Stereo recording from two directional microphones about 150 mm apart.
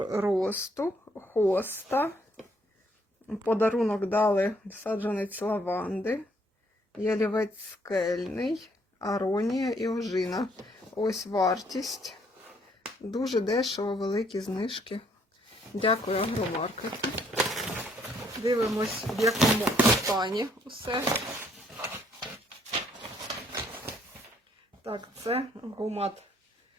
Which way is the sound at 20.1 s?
30° right (ahead or behind).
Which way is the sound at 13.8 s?
30° left (ahead or behind).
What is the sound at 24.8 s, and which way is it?
Speech, 40° right (ahead or behind).